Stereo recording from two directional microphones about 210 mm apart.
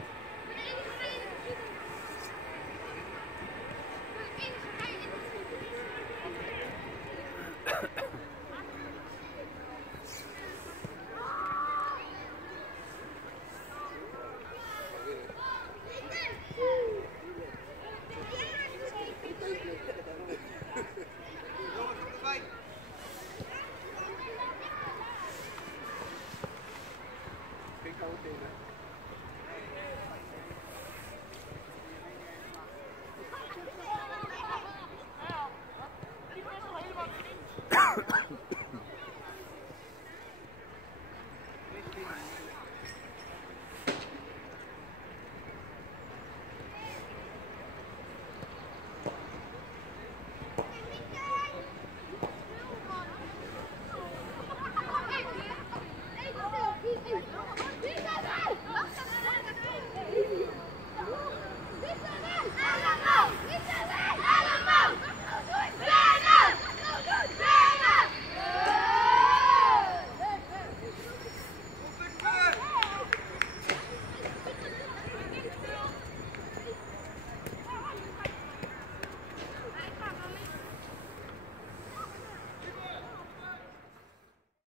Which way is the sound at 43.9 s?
50° right (ahead or behind).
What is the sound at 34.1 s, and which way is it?
Chatter, 5° left (ahead or behind).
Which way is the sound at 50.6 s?
45° right (ahead or behind).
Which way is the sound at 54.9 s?
Centre (ahead or behind).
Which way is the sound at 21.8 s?
30° right (ahead or behind).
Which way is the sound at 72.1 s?
50° right (ahead or behind).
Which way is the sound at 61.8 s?
5° right (ahead or behind).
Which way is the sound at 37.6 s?
15° left (ahead or behind).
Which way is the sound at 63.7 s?
5° right (ahead or behind).